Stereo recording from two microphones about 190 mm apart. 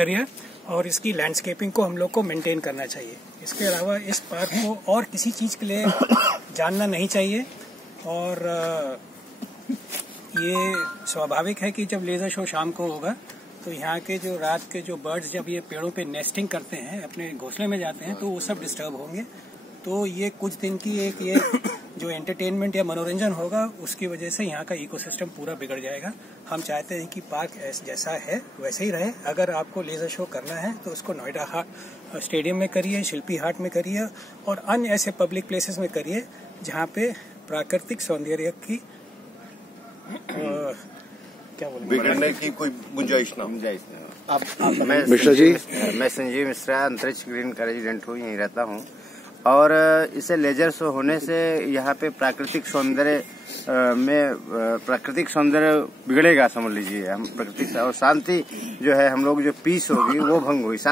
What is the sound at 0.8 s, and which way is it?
Speech, 10° left (ahead or behind).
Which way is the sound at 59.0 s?
5° left (ahead or behind).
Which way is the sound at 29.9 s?
20° left (ahead or behind).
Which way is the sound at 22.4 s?
5° left (ahead or behind).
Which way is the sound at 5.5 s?
Centre (ahead or behind).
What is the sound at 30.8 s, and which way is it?
Speech, 20° left (ahead or behind).